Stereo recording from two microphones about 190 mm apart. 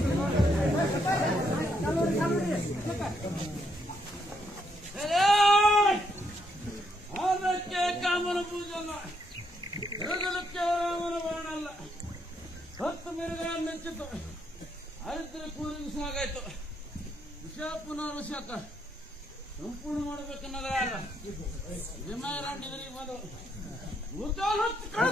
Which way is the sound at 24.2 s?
Centre (ahead or behind).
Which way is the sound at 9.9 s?
20° right (ahead or behind).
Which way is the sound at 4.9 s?
Centre (ahead or behind).